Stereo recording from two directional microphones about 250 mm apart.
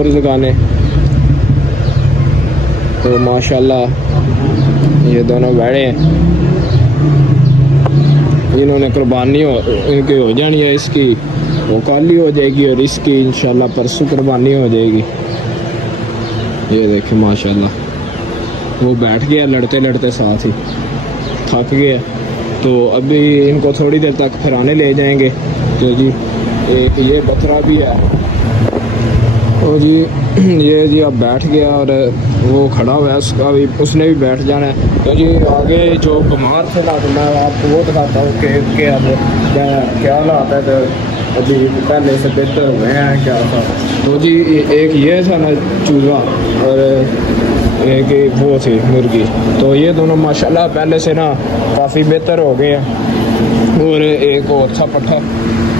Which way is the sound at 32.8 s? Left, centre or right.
Right.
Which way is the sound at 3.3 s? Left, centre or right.
Centre.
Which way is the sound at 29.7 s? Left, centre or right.
Centre.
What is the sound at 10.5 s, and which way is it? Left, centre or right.
Speech, centre.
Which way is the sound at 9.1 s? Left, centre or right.
Centre.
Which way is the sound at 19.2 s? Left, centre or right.
Centre.